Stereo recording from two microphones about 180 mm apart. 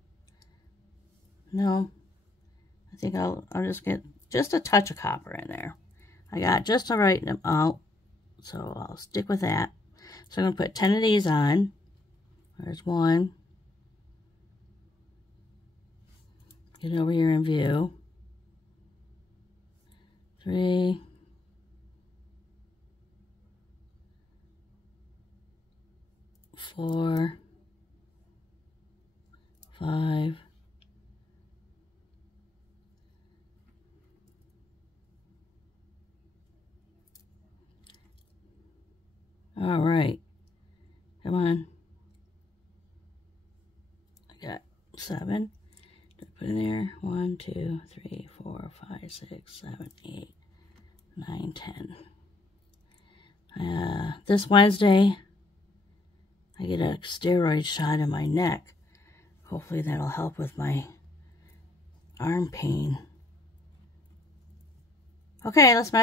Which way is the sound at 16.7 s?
30° left (ahead or behind).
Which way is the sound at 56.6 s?
25° left (ahead or behind).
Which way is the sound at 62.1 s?
15° left (ahead or behind).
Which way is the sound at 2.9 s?
20° left (ahead or behind).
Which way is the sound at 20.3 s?
25° left (ahead or behind).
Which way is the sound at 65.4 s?
15° left (ahead or behind).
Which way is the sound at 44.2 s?
25° left (ahead or behind).